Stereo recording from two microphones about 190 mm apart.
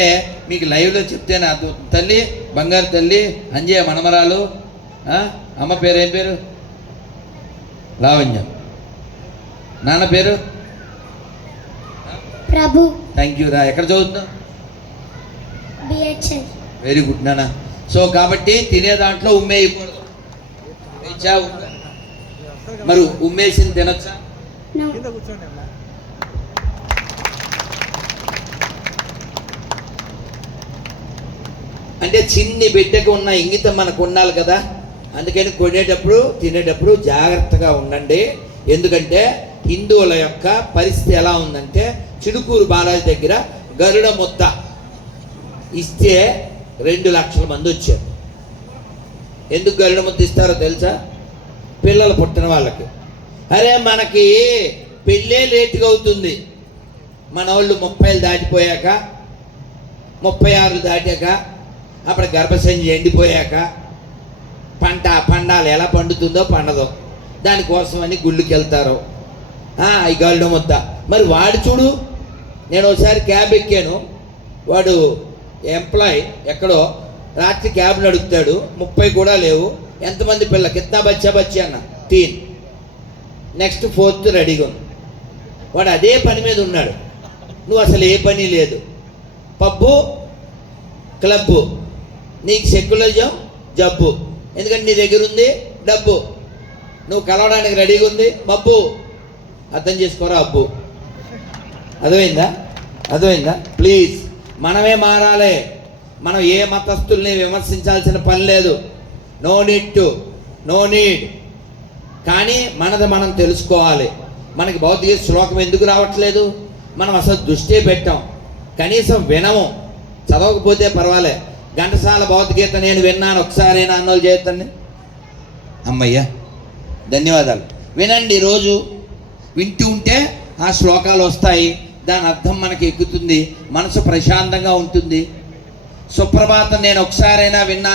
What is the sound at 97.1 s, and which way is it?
Speech, 55° left (ahead or behind).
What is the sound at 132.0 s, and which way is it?
Speech, 50° left (ahead or behind).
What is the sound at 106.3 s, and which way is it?
A man's voice, 55° left (ahead or behind).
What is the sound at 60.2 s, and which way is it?
A man's voice, 50° left (ahead or behind).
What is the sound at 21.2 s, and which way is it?
A man's voice, 60° left (ahead or behind).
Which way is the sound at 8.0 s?
60° left (ahead or behind).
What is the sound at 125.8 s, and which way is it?
A man's voice, 60° right (ahead or behind).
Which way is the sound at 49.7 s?
60° left (ahead or behind).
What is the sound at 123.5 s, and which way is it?
A man's voice, 50° left (ahead or behind).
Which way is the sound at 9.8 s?
60° left (ahead or behind).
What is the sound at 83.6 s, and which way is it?
A man's voice, 50° left (ahead or behind).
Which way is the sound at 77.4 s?
55° left (ahead or behind).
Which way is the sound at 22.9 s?
60° left (ahead or behind).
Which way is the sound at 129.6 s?
55° right (ahead or behind).